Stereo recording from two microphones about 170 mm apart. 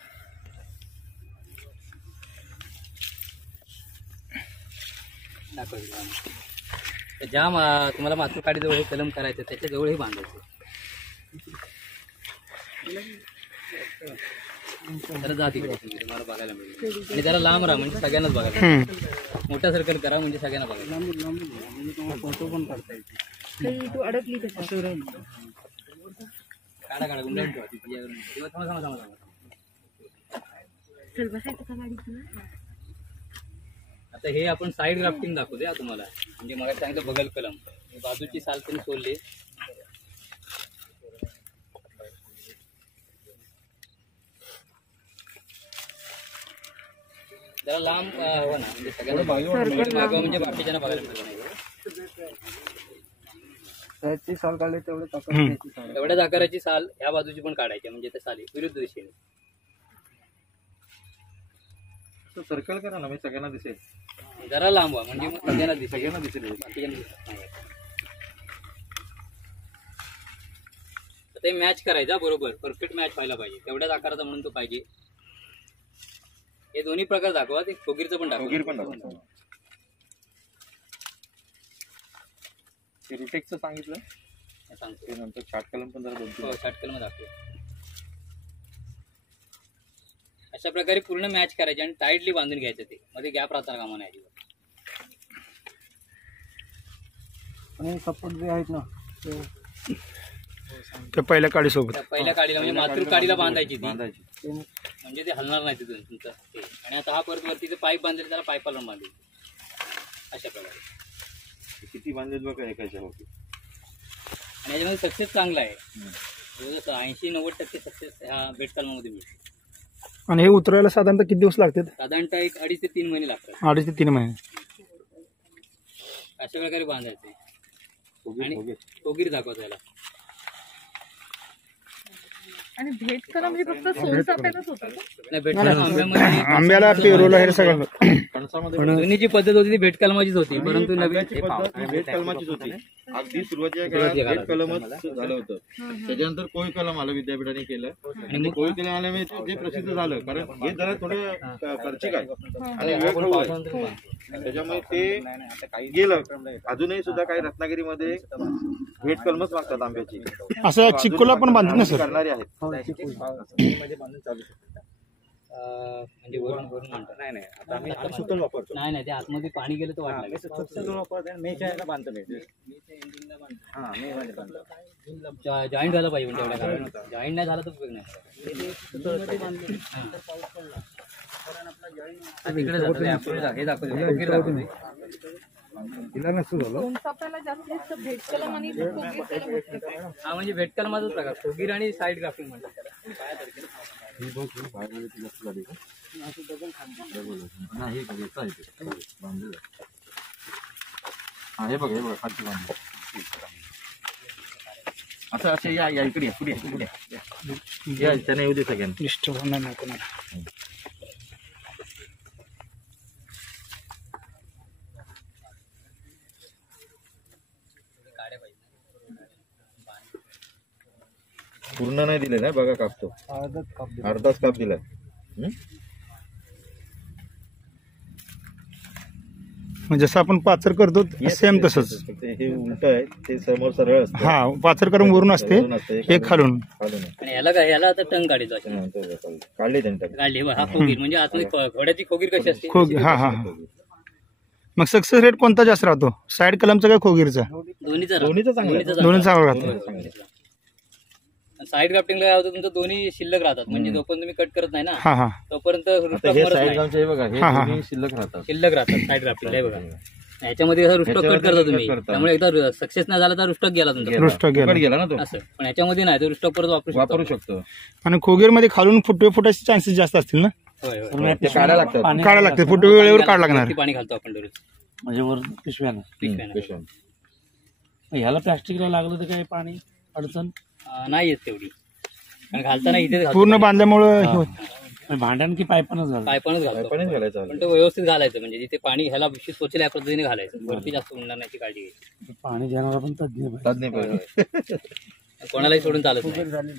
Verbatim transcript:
दाखव ज्या तुम्हाला मातृकाडीजवळ हे कलम करायचं त्याच्याजवळ हे बांधायचं. जरा जा तिकडे तुम्हाला बघायला मिळेल आणि जरा लांब राहा म्हणजे सगळ्यांनाच बघायला. मोठा सर्कल करा म्हणजे सगळ्यांना बघायला. म्हणजे तुम्हाला फोटो पण काढता येते. तू अडकली कसं काढा काढा गुंडाळून ठेवा तिथे. थांबा थांबा थांबा चल बसायचं का गाडीत. आता हे आपण साईड ग्राफ्टिंग दाखवते हा तुम्हाला. म्हणजे मला सांगितलं बगल कलम बाजूची साल त्यांनी सोडली. जरा लांब हवं ना म्हणजे सगळ्यांना मागं म्हणजे बाकीच्यांना बघायला मिळत नाही. त्याची साल काढली तेवढे तेवढ्याच आकाराची साल ह्या बाजूची पण काढायची म्हणजे त्या साली विरुद्ध दिशेने. सर्कल करा ना म्हणजे सगळ्यांना दिसेल. जरा लांब व्हा म्हणजे सगळ्यांना दिसेल. सगळ्यांना दिसेल बाकीच्यांना. ते मॅच करायचा बरोबर परफेक्ट मॅच व्हायला पाहिजे. तेवढ्याच आकाराचा म्हणून तो पाहिजे. हे दोन्ही प्रकार दाखवा. ते फोगीरचं पण दाखवा. फोगीर पण दाखवा. रुटेक्सचं सांगितलं सांगतो नंतर. चार्ट कलम पण जरा दोन चार्ट कलम दाखव. अशा प्रकारे पूर्ण मॅच करायचे आणि टाईटली बांधून घ्यायचं. ते मध्ये गॅप राहता कामा नाही अजिबात. आणि सपोर्ट जे आहेत ना ते पहिल्या काडी सोबत पहिल्या काडीला म्हणजे मातृ काडीला बांधायची ती म्हणजे ते हलणार नाही तिथून तुमचं. आणि आता हा परत वरती पाईप बांधले त्याला पाईपाला बांधेल अशा प्रकारे. किती बांधलेत बघा एकाच्या होती. आणि याच्यामध्ये सक्सेस चांगला आहे. ऐंशी नव्वद टक्के सक्सेस ह्या बेड कलमामध्ये मिळते. आणि हे उतरायला साधारणतः किती दिवस लागतात. साधारणतः एक अडीच ते तीन महिने लागतात. अडीच ते तीन महिने अशा प्रकारे बांधायचे. आणि फोगीर दाखवतो याला. आणि भेट कलम म्हणजे फक्त सोलचाफ्यातच होतं नाही. भेट कलम आंब्यामध्ये आंब्याला पेरूला हे सगळं दोन्ही जी पद्धत होती ती भेट कलमाचीच होती. परंतु नवीन भेट कलमाचीच होती. अगदी सुरुवातीच्या भेट कलमच झालं होतं. त्याच्यानंतर कोळी कलम आलं विद्यापीठाने केलं. आणि कोळी कलम आल्यामुळे ते प्रसिद्ध झालं. कारण हे जरा थोडं खर्चिक आहे आणि वेळ आहे. त्याच्यामुळे ते गेलं. अजूनही सुद्धा काही रत्नागिरीमध्ये भेट कलमच मागतात आंब्याची. असं चिक्कूला पण बांधत ना सर करणारे आहेत. म्हणजे वरून वरून म्हणतात नाही नाही आता आम्ही आता सुतून वापरतो. नाही नाही ते आतमध्ये पाणी गेलं तर वाटलं सुतून वापरतो. मेच्या याला बांधतो मी इंजिनला बांधतो. हां मे मध्ये बांधतो. जॉईंट झालं पाहिजे तेवढ्या कारण जॉईंट नाही झालं तर उपयोग नाही. तिकडे जातो हे दाखवतो तिला नसतो झालं. हा म्हणजे भेट कलमाचाच प्रकार फोगीर आणि साईड ग्राफ्टिंग म्हणतात त्याला. हे बघा हे बघा खालची बांधली असं असं. या या इकडे पुढे पुढे या त्याने येऊ दे सगळ्यांना. डिस्टर्ब होणार नाही कोणाला. पूर्ण नाही दिले ना बघा. कापतो अर्धाच काप दिलाय. जसं आपण पाचर करतो सेम तसंच. हे उलट आहे ते समोर सरळ असतं. हा पाचर करून वरून असते हे खालून खालून. आणि याला काय याला आता टंग काढायचं काढले त्यांनी काढले. हा खोगीर म्हणजे आतमध्ये घोड्याची खोगीर कशी असते. हा हा मग सक्सेस रेट कोणता जास्त राहतो. साईड कलमचा काय खोगीरचा. दोन्हीचा दोन्हीचा चांगला दोन्ही चांगला राहतो. साईड ग्राफ्टिंगला काय होतं तुमचं दोन्ही शिल्लक राहतात. म्हणजे जोपर्यंत तुम्ही कट करत नाही ना तोपर्यंत शिल्लक राहतात. शिल्लक राहतात साईड ग्राफ्टिंगला बघा. ह्याच्यामध्ये रुस्टॉक कट करता तुम्ही त्यामुळे एकदा सक्सेस नाही झाला तर रुस्टॉक गेला तुमचा. रुस्टॉक गेला ना तो असं. पण ह्याच्यामध्ये नाही तो रुस्टॉक परत वापरू वापरू शकतो. आणि खोगीर मध्ये खालून फुटवे फुटायचे चान्सेस जास्त असतील ना. काढायला लागतात काढायला लागतात फुटवे वेळेवर काढ लागणार. पाणी घालतो आपण म्हणजे वर पिशव्यानं पिशव्यानं. ह्याला प्लास्टिकला लागलं तर काय पाणी अडचण नाही येत तेवढी. कारण घालताना इथे पूर्ण बांधल्यामुळे भांड्यान की पायपानच घालायचं. पायपानच घालायचं पण तो व्यवस्थित घालायचं म्हणजे जिथे पाणी ह्याला विषय पोचेल या पद्धतीने घालायचं. वरती जास्त उडणार नाही काळजी घ्यायची. पाणी घेणारा पण तज्ञ तज्ञ कोणालाही सोडून चालत नाही.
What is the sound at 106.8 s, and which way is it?
Speech, 40° left (ahead or behind).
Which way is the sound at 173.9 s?
70° left (ahead or behind).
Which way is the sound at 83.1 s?
55° right (ahead or behind).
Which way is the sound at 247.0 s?
20° right (ahead or behind).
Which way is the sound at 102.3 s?
40° left (ahead or behind).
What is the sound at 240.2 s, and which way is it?
Speech, 50° left (ahead or behind).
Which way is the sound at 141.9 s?
20° right (ahead or behind).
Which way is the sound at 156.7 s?
5° right (ahead or behind).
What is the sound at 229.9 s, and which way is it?
Speech, centre (ahead or behind).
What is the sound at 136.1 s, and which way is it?
Speech, 15° left (ahead or behind).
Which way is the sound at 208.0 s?
65° right (ahead or behind).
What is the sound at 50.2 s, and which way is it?
Speech, 55° left (ahead or behind).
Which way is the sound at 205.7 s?
55° right (ahead or behind).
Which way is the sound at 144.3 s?
70° right (ahead or behind).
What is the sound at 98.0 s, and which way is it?
Speech, 25° right (ahead or behind).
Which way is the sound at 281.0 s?
50° left (ahead or behind).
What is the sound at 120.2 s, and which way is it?
Speech, 10° left (ahead or behind).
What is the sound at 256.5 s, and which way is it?
Speech, 40° right (ahead or behind).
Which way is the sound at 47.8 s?
55° left (ahead or behind).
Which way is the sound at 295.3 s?
35° left (ahead or behind).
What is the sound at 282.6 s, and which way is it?
Speech, 45° left (ahead or behind).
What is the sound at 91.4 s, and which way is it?
Speech, 40° left (ahead or behind).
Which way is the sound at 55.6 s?
55° left (ahead or behind).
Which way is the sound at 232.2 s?
55° right (ahead or behind).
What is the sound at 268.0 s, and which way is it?
Speech, 25° right (ahead or behind).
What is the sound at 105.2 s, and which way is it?
Speech, 40° left (ahead or behind).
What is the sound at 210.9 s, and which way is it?
Goat, 30° left (ahead or behind).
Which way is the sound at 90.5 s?
45° left (ahead or behind).